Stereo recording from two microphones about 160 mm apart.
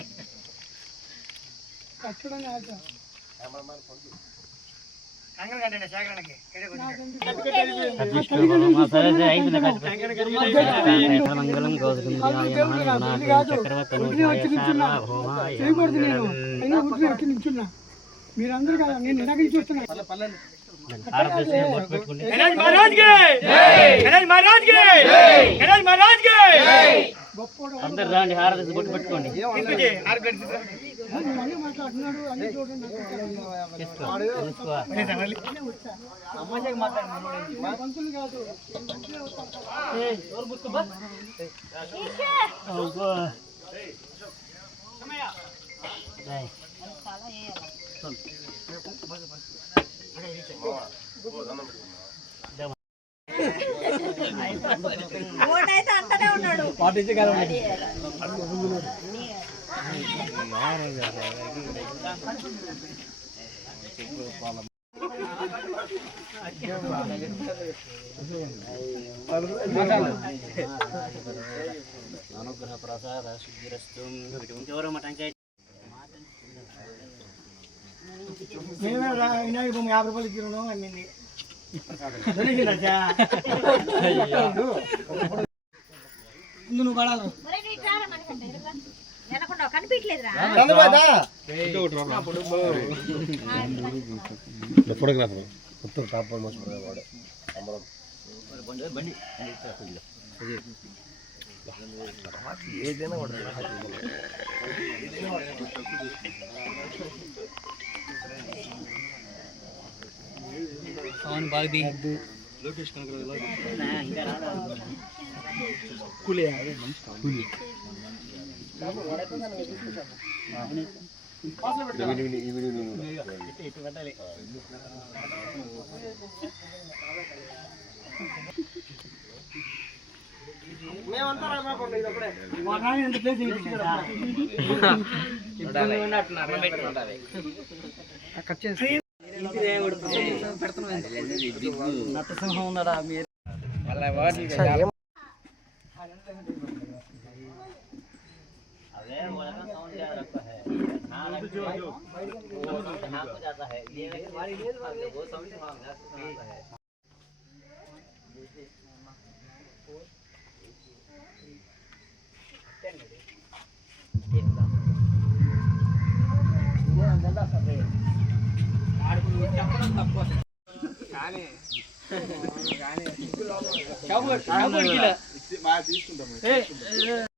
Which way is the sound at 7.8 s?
Centre (ahead or behind).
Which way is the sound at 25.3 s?
15° right (ahead or behind).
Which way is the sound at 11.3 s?
30° left (ahead or behind).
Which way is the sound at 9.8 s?
10° right (ahead or behind).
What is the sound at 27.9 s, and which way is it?
Speech, 5° left (ahead or behind).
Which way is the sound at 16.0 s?
20° left (ahead or behind).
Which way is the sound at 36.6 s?
Centre (ahead or behind).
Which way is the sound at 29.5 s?
10° right (ahead or behind).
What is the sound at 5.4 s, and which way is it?
Speech, 10° right (ahead or behind).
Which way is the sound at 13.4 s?
40° left (ahead or behind).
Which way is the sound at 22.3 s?
5° right (ahead or behind).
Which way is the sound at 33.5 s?
5° left (ahead or behind).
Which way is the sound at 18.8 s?
60° right (ahead or behind).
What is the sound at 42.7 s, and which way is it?
Speech, 5° left (ahead or behind).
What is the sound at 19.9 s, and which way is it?
Speech, 5° left (ahead or behind).